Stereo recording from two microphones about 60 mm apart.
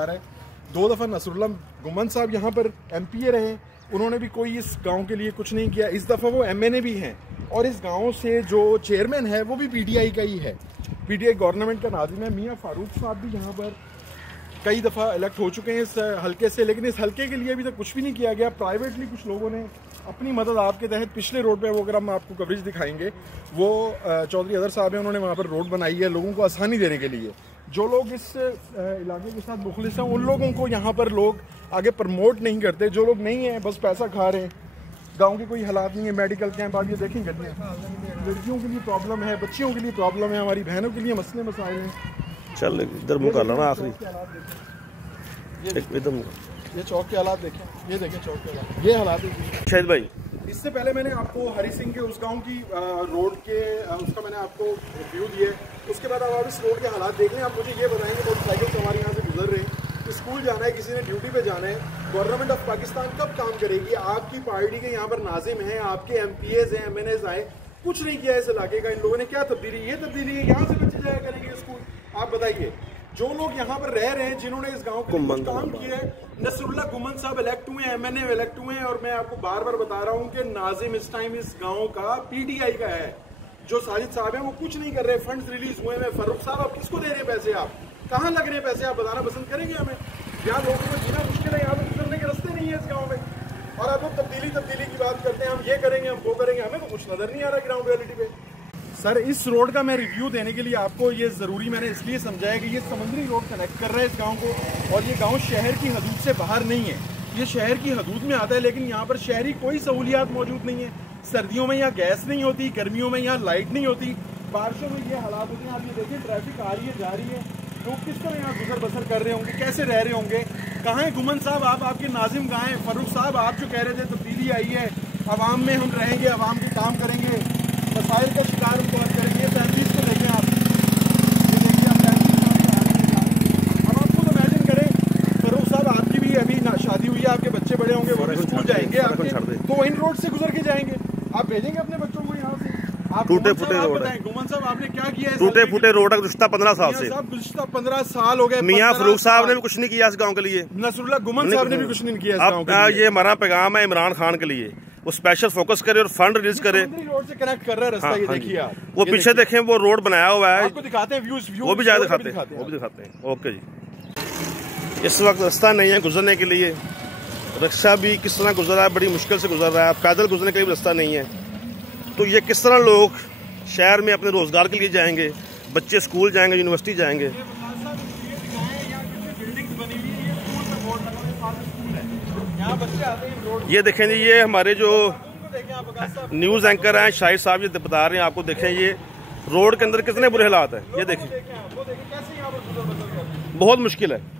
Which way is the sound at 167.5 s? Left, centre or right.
Left.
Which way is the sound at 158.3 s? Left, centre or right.
Centre.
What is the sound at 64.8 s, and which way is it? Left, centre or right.
A man's voice, left.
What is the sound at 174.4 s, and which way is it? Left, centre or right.
Speech, left.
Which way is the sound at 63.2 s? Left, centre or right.
Left.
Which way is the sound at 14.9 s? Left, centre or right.
Centre.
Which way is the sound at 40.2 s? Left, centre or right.
Left.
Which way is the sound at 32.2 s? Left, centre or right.
Left.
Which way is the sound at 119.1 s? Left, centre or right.
Left.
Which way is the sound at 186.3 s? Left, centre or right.
Left.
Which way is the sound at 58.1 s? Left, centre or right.
Right.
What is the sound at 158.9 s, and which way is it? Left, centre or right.
A man's voice, left.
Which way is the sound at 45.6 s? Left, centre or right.
Left.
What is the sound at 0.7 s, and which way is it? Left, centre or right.
Speech, left.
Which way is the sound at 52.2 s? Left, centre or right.
Left.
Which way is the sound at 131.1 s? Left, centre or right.
Right.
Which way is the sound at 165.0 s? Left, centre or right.
Left.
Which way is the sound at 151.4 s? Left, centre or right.
Left.